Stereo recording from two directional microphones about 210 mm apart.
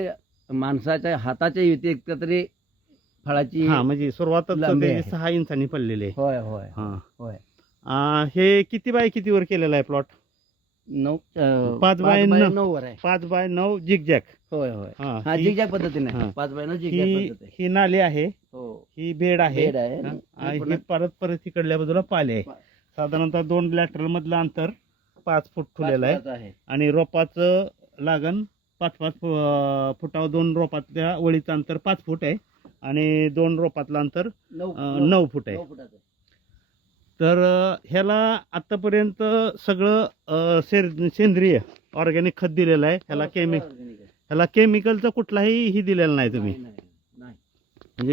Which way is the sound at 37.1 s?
30° right (ahead or behind).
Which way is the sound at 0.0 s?
5° right (ahead or behind).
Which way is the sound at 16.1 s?
15° right (ahead or behind).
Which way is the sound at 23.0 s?
30° right (ahead or behind).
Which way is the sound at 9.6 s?
25° right (ahead or behind).